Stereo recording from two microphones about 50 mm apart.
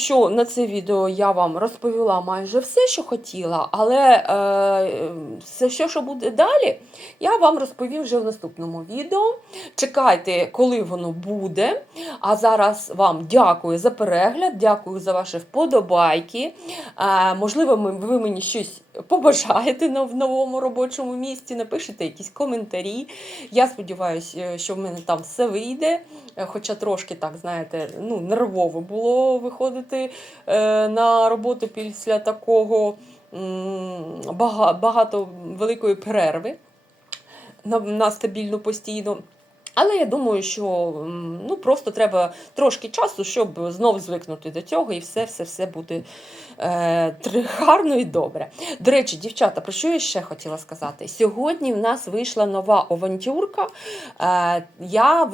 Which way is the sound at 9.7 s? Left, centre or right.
Centre.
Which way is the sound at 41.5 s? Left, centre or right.
Centre.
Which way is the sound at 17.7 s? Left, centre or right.
Left.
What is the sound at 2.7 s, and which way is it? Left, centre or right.
Speech, centre.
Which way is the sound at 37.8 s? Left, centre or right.
Centre.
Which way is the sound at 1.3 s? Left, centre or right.
Right.